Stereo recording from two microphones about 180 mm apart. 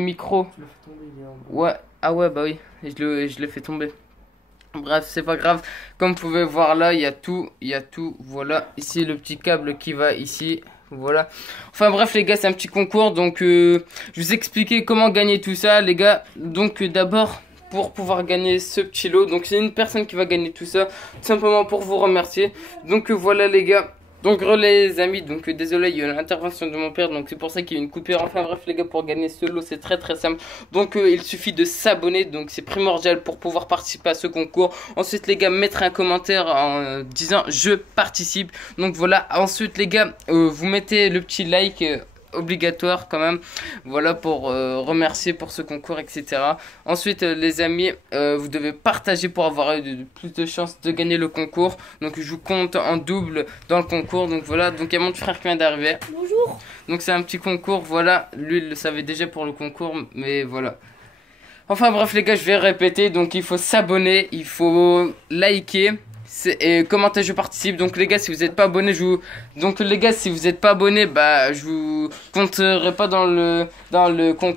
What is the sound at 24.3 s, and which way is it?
Speech, centre (ahead or behind).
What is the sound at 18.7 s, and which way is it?
Speech, 5° left (ahead or behind).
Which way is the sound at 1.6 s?
5° left (ahead or behind).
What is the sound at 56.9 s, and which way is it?
Speech, 5° left (ahead or behind).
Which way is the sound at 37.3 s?
5° right (ahead or behind).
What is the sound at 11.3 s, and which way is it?
Speech, 10° left (ahead or behind).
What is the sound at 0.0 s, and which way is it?
Speech, 5° left (ahead or behind).